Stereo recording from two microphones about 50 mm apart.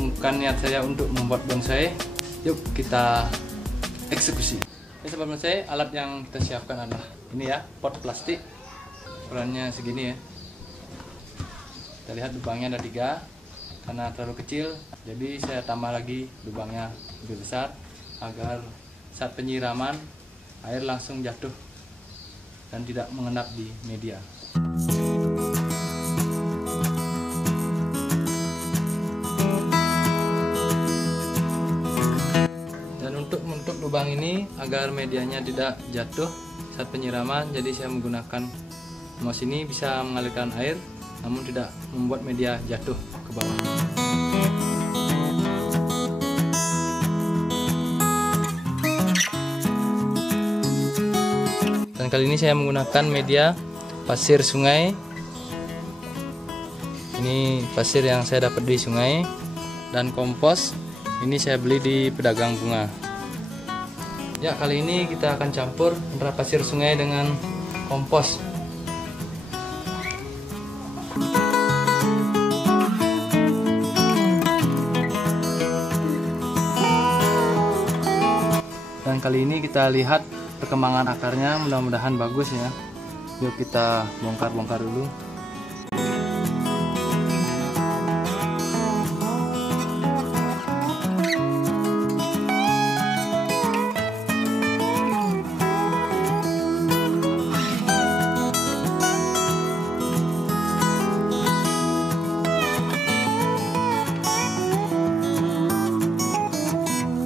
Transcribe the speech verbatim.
Bukan niat saya untuk membuat bonsai. Yuk kita eksekusi. Ini sobat bonsai, alat yang kita siapkan adalah ini ya, pot plastik. Ukurannya segini ya. Kita lihat lubangnya ada tiga. Karena terlalu kecil, jadi saya tambah lagi lubangnya lebih besar agar saat penyiraman air langsung jatuh dan tidak mengendap di media. Untuk menutup lubang ini agar medianya tidak jatuh saat penyiraman, jadi saya menggunakan mouse ini bisa mengalirkan air namun tidak membuat media jatuh ke bawah. Dan kali ini saya menggunakan media pasir sungai. Ini pasir yang saya dapat di sungai, dan kompos ini saya beli di pedagang bunga. Ya, kali ini kita akan campur antara pasir sungai dengan kompos. Dan kali ini kita lihat perkembangan akarnya, mudah-mudahan bagus ya. Yuk kita bongkar-bongkar dulu.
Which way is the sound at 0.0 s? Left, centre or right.
Centre.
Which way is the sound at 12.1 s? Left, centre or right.
Centre.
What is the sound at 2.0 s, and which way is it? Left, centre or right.
Music, centre.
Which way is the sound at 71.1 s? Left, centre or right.
Centre.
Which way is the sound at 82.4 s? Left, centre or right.
Right.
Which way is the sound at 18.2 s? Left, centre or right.
Centre.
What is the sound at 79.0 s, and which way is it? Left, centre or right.
Speech, right.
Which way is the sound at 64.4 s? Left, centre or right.
Centre.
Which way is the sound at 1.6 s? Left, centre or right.
Centre.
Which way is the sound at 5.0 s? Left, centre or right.
Right.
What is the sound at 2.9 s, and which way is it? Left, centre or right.
A man's voice, centre.